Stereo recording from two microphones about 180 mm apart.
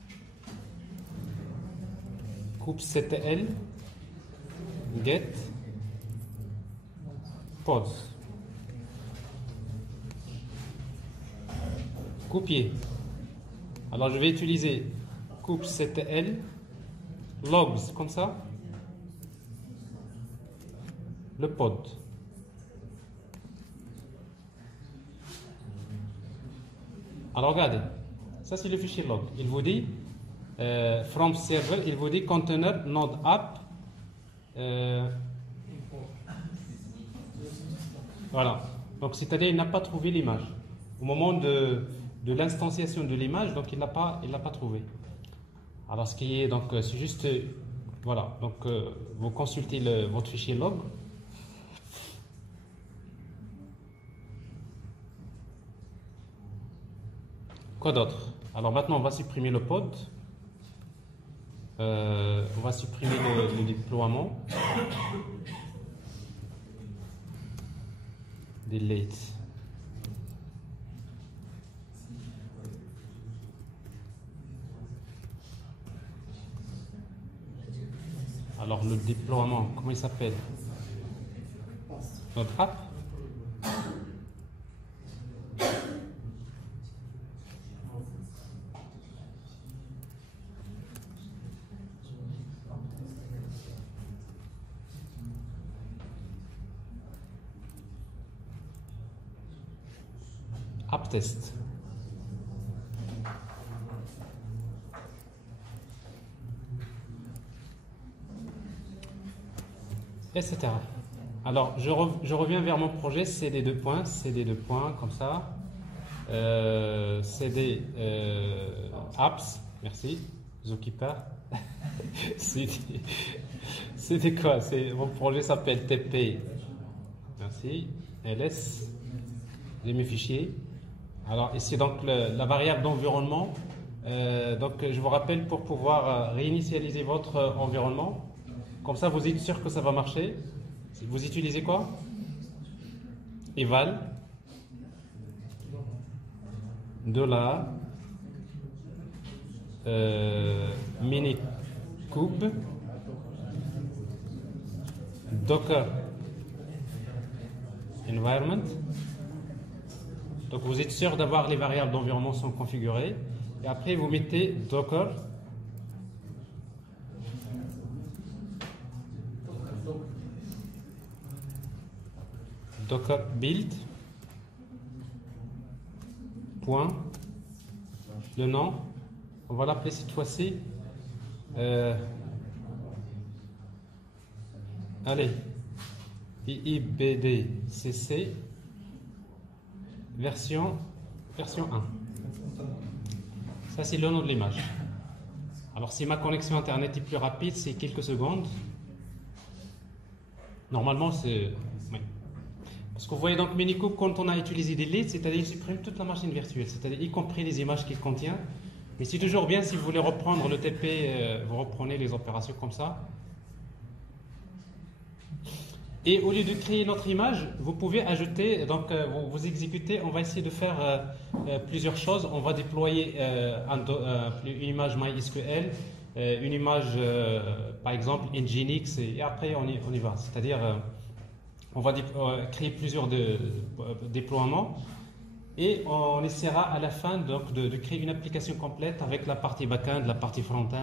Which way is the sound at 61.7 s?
35° left (ahead or behind).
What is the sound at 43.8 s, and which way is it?
A man's voice, 35° left (ahead or behind).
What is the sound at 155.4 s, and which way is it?
A man's voice, 35° left (ahead or behind).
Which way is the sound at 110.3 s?
40° left (ahead or behind).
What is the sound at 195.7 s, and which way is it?
A man's voice, 45° left (ahead or behind).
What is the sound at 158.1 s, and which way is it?
A man's voice, 35° left (ahead or behind).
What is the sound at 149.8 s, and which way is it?
A man's voice, 35° left (ahead or behind).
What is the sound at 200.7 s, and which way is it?
A man's voice, 35° left (ahead or behind).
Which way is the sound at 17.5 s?
35° left (ahead or behind).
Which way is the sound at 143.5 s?
35° left (ahead or behind).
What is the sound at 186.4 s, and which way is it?
A man's voice, 35° left (ahead or behind).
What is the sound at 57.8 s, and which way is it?
A man's voice, 30° left (ahead or behind).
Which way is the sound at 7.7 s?
35° left (ahead or behind).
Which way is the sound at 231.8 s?
35° left (ahead or behind).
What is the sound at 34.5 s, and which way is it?
A man's voice, 35° left (ahead or behind).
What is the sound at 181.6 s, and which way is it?
A man's voice, 35° left (ahead or behind).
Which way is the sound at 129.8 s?
35° left (ahead or behind).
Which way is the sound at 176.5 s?
35° left (ahead or behind).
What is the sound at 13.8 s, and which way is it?
A man's voice, 35° left (ahead or behind).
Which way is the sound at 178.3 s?
35° left (ahead or behind).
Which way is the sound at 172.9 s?
35° left (ahead or behind).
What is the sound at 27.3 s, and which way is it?
A man's voice, 35° left (ahead or behind).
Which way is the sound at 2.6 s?
35° left (ahead or behind).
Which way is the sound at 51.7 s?
35° left (ahead or behind).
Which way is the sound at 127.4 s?
35° left (ahead or behind).